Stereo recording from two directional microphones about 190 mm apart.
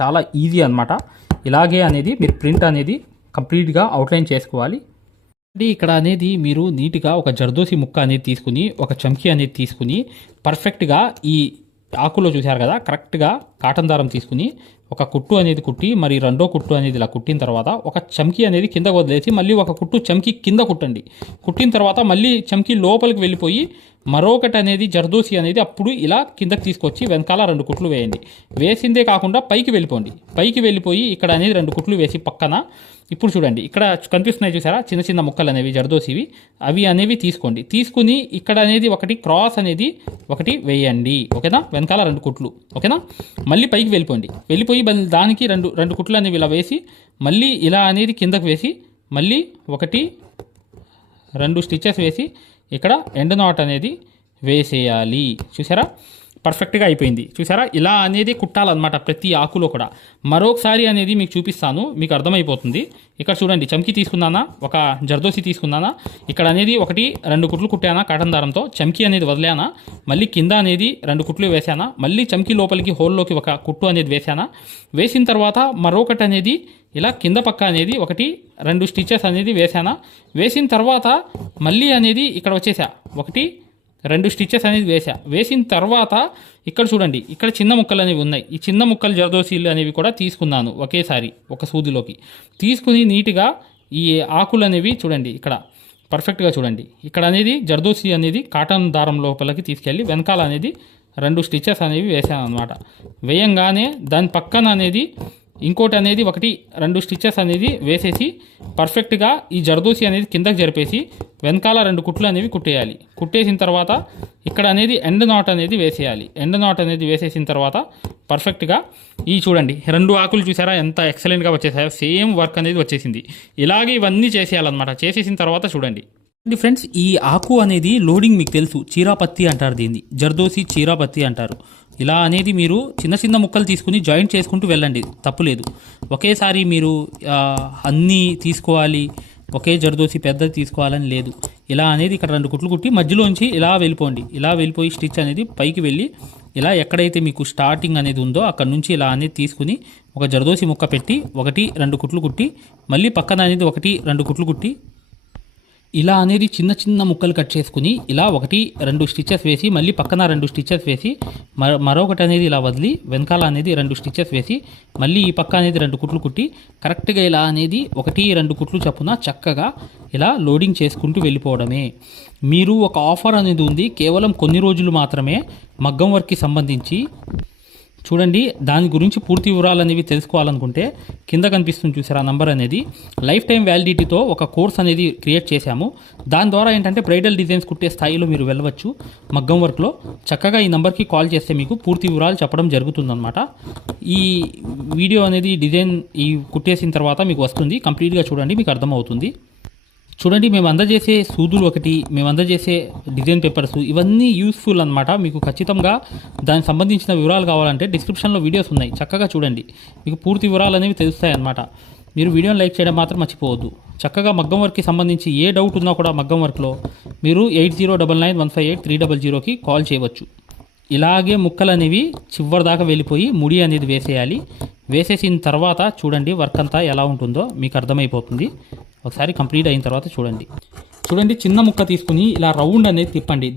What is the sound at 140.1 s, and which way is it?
Speech, 40° left (ahead or behind).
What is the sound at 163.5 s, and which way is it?
Speech, 40° left (ahead or behind).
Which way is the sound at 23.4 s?
35° left (ahead or behind).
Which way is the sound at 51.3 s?
40° left (ahead or behind).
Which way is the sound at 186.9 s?
40° left (ahead or behind).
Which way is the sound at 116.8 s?
35° left (ahead or behind).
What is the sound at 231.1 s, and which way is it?
Speech, 30° left (ahead or behind).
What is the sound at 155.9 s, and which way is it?
Speech, 40° left (ahead or behind).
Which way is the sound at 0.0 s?
20° left (ahead or behind).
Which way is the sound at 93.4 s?
40° left (ahead or behind).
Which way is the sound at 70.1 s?
40° left (ahead or behind).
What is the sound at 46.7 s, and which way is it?
Speech, 40° left (ahead or behind).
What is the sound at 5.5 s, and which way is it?
Speech, 40° left (ahead or behind).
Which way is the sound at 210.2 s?
35° left (ahead or behind).